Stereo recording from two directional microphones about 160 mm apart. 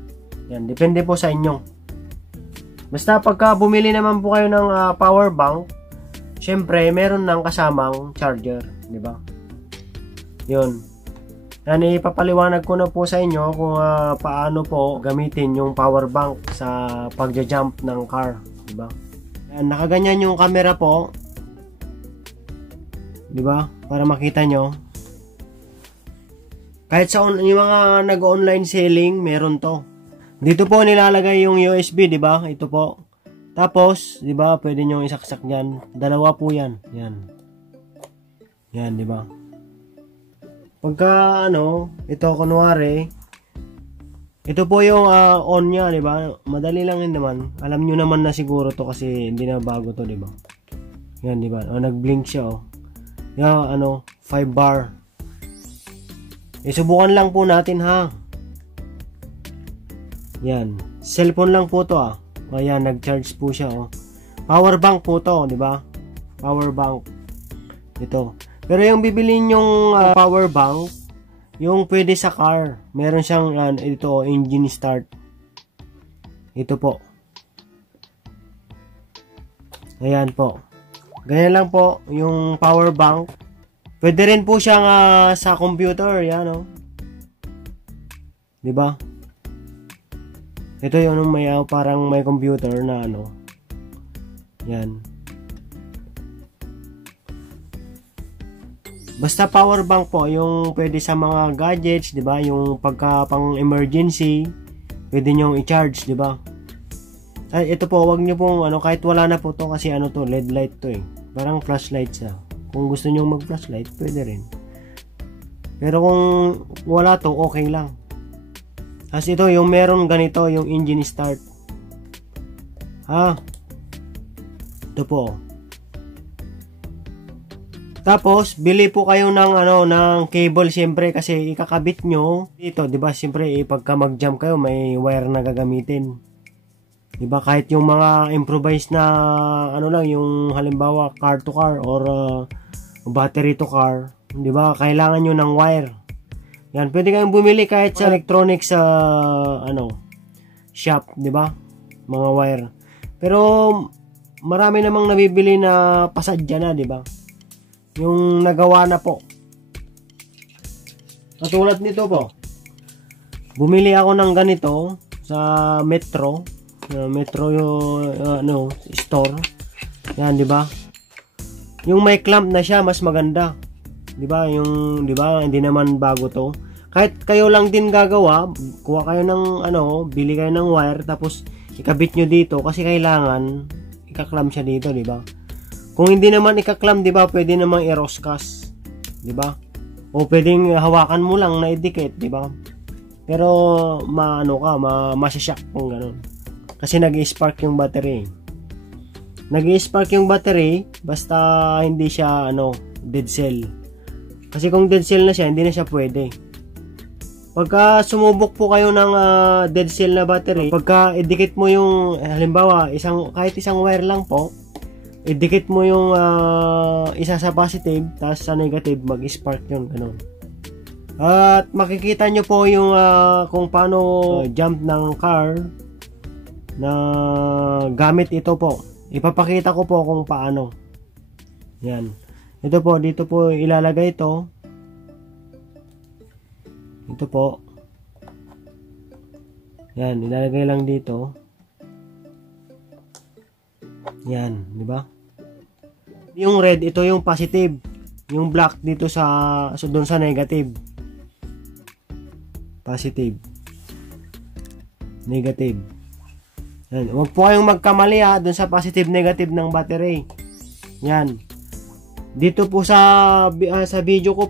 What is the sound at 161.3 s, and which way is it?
Speech, 45° right (ahead or behind).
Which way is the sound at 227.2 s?
40° right (ahead or behind).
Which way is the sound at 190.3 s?
40° right (ahead or behind).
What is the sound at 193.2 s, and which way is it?
Speech, 40° right (ahead or behind).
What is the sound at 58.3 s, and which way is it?
Music, centre (ahead or behind).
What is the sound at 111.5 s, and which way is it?
Speech, 50° right (ahead or behind).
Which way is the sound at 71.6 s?
50° right (ahead or behind).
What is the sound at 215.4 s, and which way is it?
Speech, 40° right (ahead or behind).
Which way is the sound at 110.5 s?
50° right (ahead or behind).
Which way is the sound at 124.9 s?
50° right (ahead or behind).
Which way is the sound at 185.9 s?
40° right (ahead or behind).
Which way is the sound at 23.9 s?
50° right (ahead or behind).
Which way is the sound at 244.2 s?
45° right (ahead or behind).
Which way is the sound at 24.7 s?
Centre (ahead or behind).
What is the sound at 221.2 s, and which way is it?
Speech, 50° right (ahead or behind).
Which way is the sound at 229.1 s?
45° right (ahead or behind).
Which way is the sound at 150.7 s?
45° right (ahead or behind).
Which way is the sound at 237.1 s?
45° right (ahead or behind).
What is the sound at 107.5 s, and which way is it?
Speech, 50° right (ahead or behind).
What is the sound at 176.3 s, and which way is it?
Speech, 40° right (ahead or behind).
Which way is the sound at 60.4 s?
45° right (ahead or behind).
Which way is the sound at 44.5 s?
50° right (ahead or behind).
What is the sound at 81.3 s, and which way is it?
Speech, 55° right (ahead or behind).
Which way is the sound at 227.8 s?
45° right (ahead or behind).